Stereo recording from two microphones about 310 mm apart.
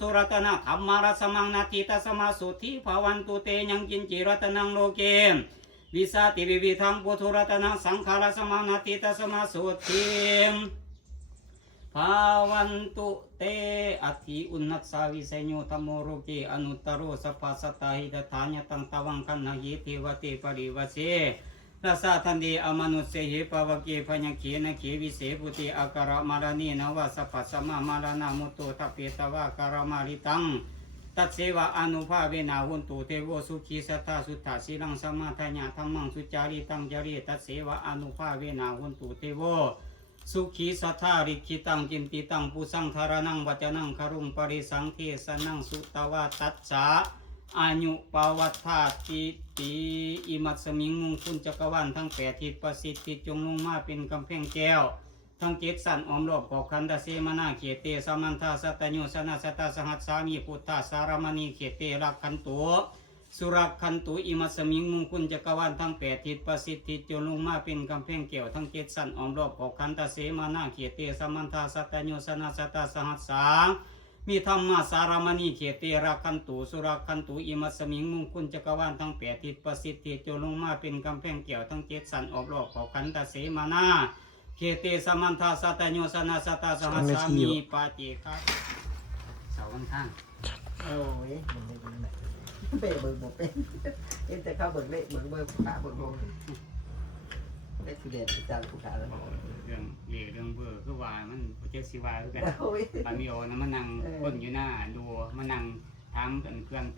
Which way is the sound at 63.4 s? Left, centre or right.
Left.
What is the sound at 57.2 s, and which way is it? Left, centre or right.
Speech, centre.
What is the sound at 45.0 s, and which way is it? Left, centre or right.
Speech, left.